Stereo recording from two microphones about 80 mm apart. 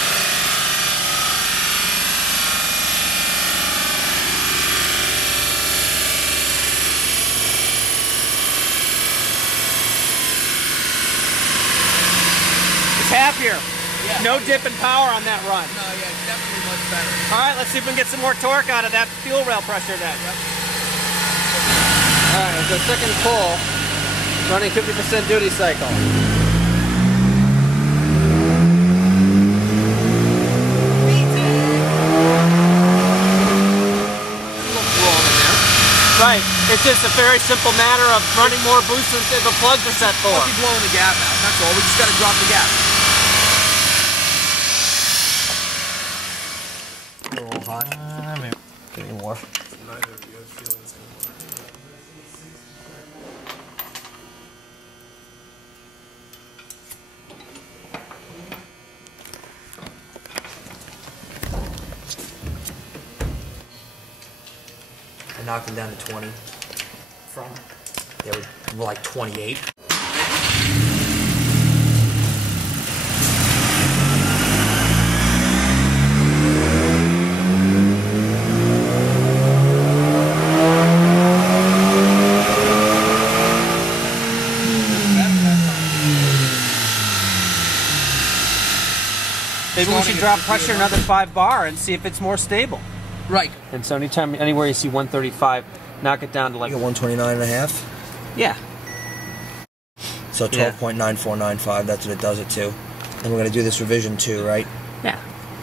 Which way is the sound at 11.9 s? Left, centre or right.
Centre.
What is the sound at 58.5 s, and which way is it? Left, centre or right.
Hum, centre.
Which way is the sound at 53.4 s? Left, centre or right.
Centre.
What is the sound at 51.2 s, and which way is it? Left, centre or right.
Coin, centre.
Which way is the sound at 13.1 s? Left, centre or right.
Centre.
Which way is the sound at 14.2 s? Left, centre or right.
Centre.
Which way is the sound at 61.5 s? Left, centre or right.
Centre.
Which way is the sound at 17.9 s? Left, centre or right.
Right.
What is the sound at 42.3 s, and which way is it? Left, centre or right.
Helicopter, centre.